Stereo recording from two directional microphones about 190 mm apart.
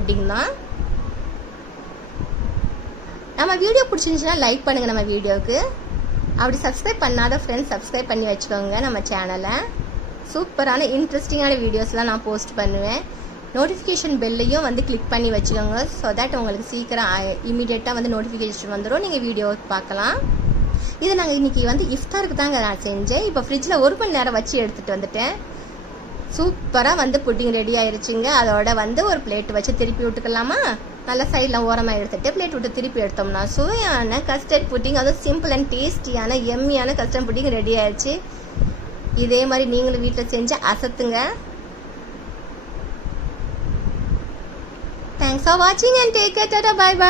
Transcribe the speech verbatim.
நம்ம வீடியோ பிடிச்சிருந்துச்சுன்னா லைக் பண்ணுங்க நம்ம வீடியோக்கு. அப்படி சப்ஸ்கிரைப் பண்ணாத ஃப்ரெண்ட்ஸ் சப்ஸ்கிரைப் பண்ணி வச்சுக்கோங்க நம்ம சேனலை. சூப்பரான இன்ட்ரெஸ்டிங்கான வீடியோஸ்லாம் நான் போஸ்ட் பண்ணுவேன். நோட்டிஃபிகேஷன் பெல்லையும் வந்து கிளிக் பண்ணி வச்சுக்கோங்க. ஸோ தட் உங்களுக்கு சீக்கிரம் இமீடியட்டாக வந்து நோட்டிஃபிகேஷன் வந்துடும், நீங்கள் வீடியோ பார்க்கலாம். இது நாங்கள் இன்றைக்கி வந்து இஃப்தாருக்கு தாங்க நான் செஞ்சேன். இப்போ ஃப்ரிட்ஜில் ஒரு மணி நேரம் வச்சு எடுத்துகிட்டு வந்துட்டேன். சூப்பராக வந்து புட்டிங் ரெடி ஆயிடுச்சுங்க. அதோட வந்து ஒரு பிளேட் வச்சு திருப்பி விட்டுக்கலாமா? நல்லா சைடில் ஓரமாக எடுத்துகிட்டு பிளேட் விட்டு திருப்பி எடுத்தோம்னா சுவையான கஸ்டர்ட் புட்டிங், அதுவும் சிம்பிள் அண்ட் டேஸ்டியான எம்மியான கஸ்டர்ட் புட்டிங் ரெடி ஆயிடுச்சு. இதே மாதிரி நீங்களும் வீட்டில் செஞ்சு அசத்துங்க. Thanks for watching and take care. Bye bye.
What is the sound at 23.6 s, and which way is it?
A woman's voice, 15° right (ahead or behind).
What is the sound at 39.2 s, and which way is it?
A woman's voice, 15° right (ahead or behind).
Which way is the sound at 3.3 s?
15° right (ahead or behind).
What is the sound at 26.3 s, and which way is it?
A woman's voice, 20° right (ahead or behind).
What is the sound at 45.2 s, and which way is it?
A woman's voice, 20° right (ahead or behind).